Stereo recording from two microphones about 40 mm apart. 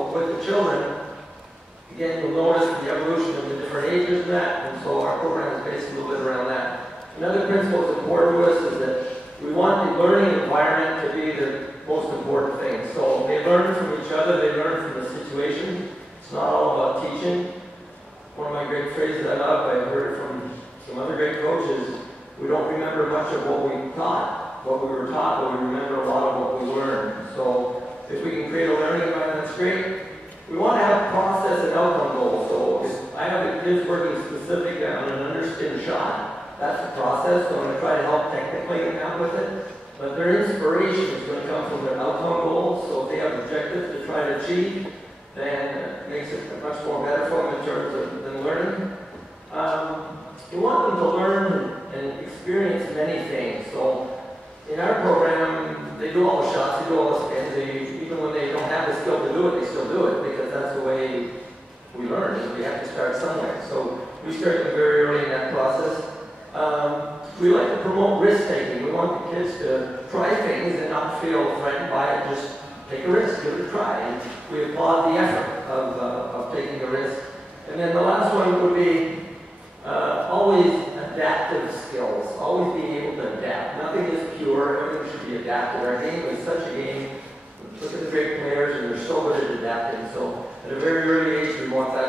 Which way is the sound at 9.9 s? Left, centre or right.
Centre.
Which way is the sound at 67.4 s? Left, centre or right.
Centre.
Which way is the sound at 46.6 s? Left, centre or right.
Centre.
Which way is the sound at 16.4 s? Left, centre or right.
Centre.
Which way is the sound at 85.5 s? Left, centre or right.
Centre.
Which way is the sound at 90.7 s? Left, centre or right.
Centre.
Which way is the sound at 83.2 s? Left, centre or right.
Centre.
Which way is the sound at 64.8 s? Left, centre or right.
Centre.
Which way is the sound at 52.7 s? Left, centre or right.
Centre.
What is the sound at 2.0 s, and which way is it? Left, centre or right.
A man's voice, centre.